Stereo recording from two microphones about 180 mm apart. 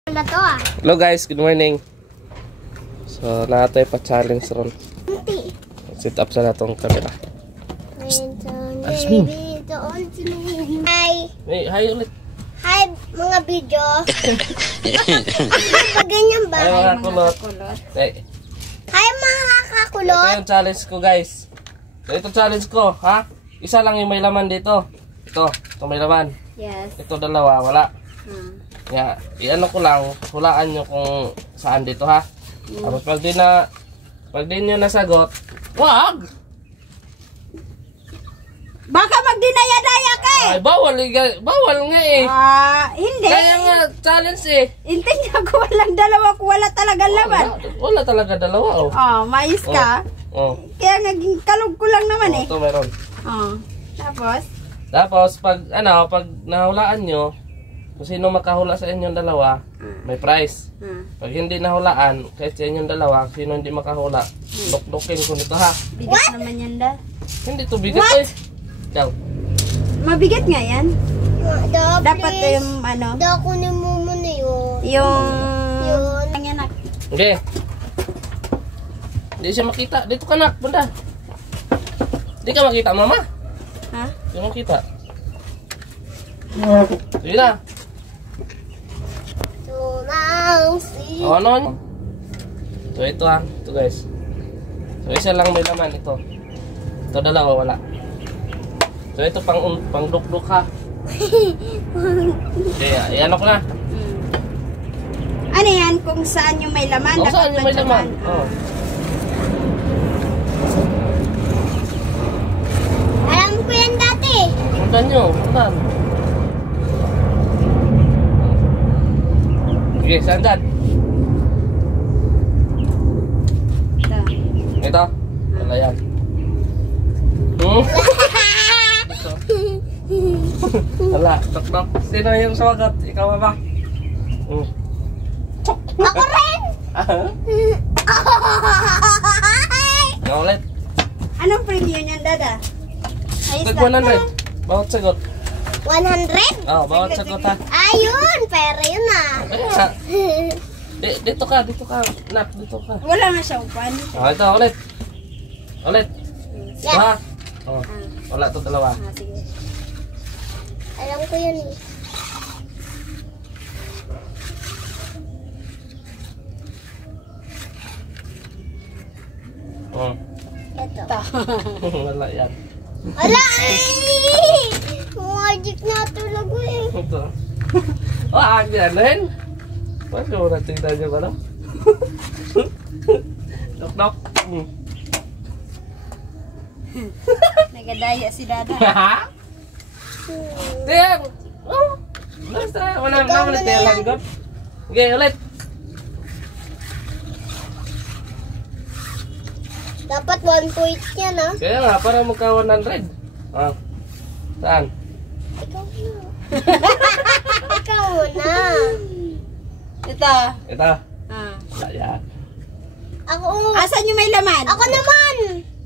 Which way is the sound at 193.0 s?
35° right (ahead or behind).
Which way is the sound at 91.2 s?
25° right (ahead or behind).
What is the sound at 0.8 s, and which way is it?
Speech, 15° right (ahead or behind).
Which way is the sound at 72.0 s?
10° right (ahead or behind).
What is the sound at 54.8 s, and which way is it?
A man's voice, 25° right (ahead or behind).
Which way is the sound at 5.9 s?
25° right (ahead or behind).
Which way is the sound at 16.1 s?
15° right (ahead or behind).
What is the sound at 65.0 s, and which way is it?
A man's voice, 25° right (ahead or behind).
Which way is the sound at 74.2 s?
15° right (ahead or behind).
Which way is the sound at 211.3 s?
10° right (ahead or behind).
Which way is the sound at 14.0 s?
Centre (ahead or behind).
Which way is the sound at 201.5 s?
25° right (ahead or behind).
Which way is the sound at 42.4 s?
10° right (ahead or behind).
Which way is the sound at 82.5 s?
30° right (ahead or behind).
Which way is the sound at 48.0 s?
25° right (ahead or behind).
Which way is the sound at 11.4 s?
30° right (ahead or behind).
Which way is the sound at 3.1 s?
20° right (ahead or behind).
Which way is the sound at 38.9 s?
10° right (ahead or behind).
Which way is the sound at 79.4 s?
25° right (ahead or behind).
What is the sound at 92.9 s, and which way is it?
Speech, 25° right (ahead or behind).